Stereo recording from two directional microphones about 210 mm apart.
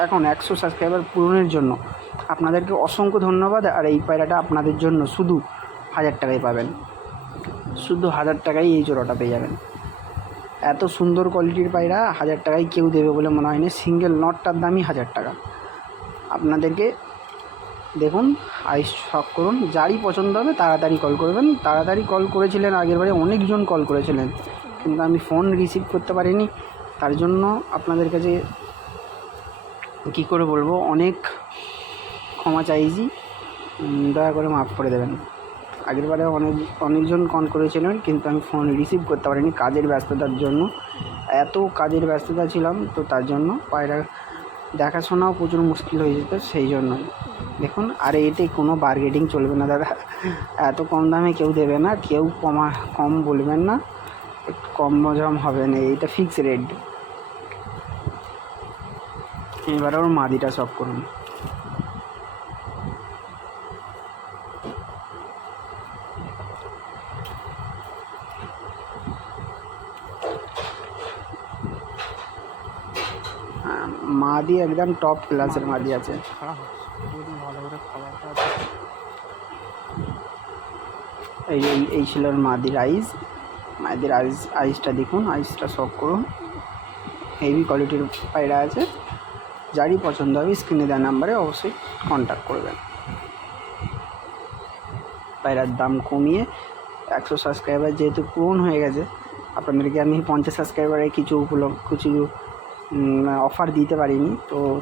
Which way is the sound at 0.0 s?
15° right (ahead or behind).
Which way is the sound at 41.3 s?
15° right (ahead or behind).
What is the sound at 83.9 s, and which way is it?
Speech, 15° right (ahead or behind).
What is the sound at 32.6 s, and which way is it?
Speech, 15° right (ahead or behind).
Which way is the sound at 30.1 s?
15° right (ahead or behind).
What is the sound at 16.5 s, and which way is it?
Speech, 15° right (ahead or behind).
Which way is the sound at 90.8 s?
10° right (ahead or behind).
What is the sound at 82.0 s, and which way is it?
Speech, 15° right (ahead or behind).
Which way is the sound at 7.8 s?
10° right (ahead or behind).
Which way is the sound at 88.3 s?
10° right (ahead or behind).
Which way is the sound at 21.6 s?
15° right (ahead or behind).